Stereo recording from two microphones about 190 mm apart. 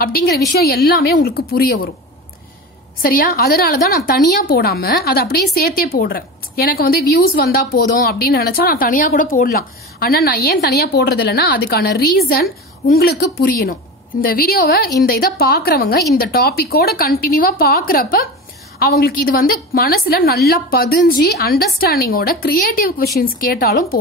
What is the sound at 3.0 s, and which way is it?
A woman's voice, 50° left (ahead or behind).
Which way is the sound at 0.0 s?
50° left (ahead or behind).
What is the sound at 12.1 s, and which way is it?
A woman's voice, 50° left (ahead or behind).